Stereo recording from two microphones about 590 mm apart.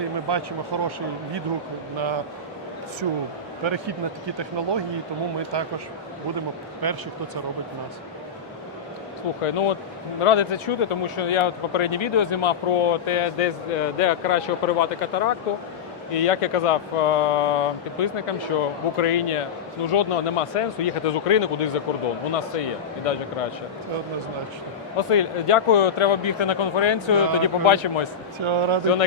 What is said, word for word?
Ми бачимо хороший відгук на цю перехід на такі технології, тому ми також будемо перші, хто це робить в нас. Слухай, ну от радий це чути, тому що я от попереднє відео знімав про те, де, де краще оперувати катаракту. І як я казав підписникам, що в Україні ну, жодного нема сенсу їхати з України кудись за кордон. У нас це є, і навіть краще. Це однозначно. Василь, дякую, треба бігти на конференцію, дякую. Тоді побачимось. Всього радий.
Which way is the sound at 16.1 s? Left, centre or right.
Left.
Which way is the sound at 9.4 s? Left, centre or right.
Left.